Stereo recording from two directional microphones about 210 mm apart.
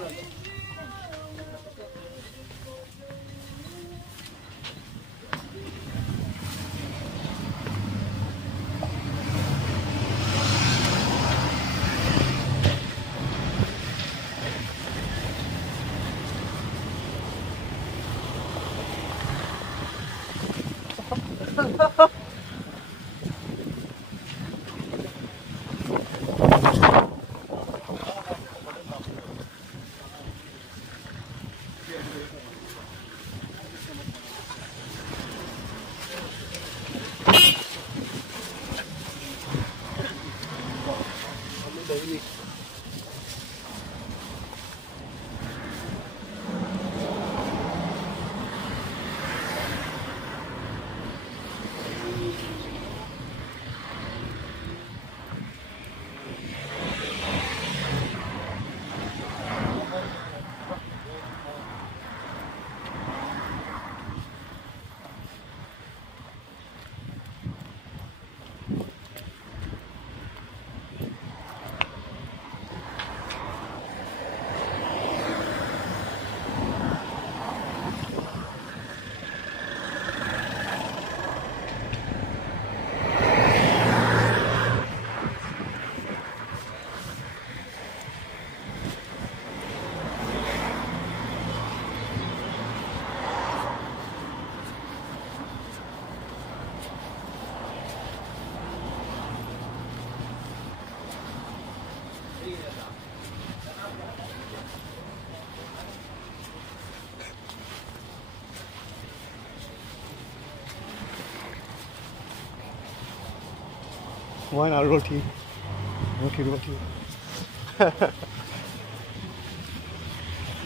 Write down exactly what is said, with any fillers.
Why not roti? Roti, roti.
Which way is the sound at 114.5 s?
30° left (ahead or behind).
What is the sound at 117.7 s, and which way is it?
Speech, 20° left (ahead or behind).